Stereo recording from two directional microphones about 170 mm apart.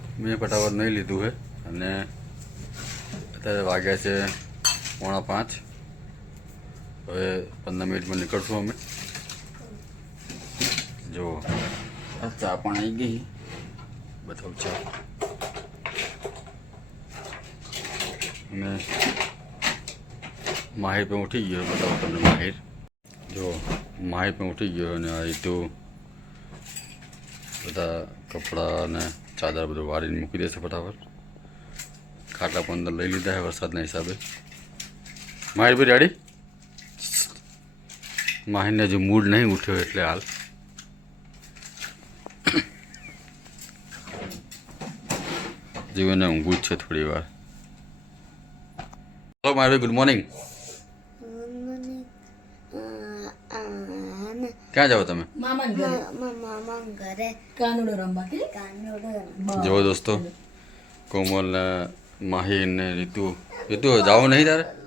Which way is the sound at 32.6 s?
Centre (ahead or behind).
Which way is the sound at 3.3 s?
15° right (ahead or behind).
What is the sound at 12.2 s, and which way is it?
Speech, 20° right (ahead or behind).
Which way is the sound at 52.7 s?
10° right (ahead or behind).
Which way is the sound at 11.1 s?
5° right (ahead or behind).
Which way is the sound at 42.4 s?
20° right (ahead or behind).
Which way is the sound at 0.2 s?
10° right (ahead or behind).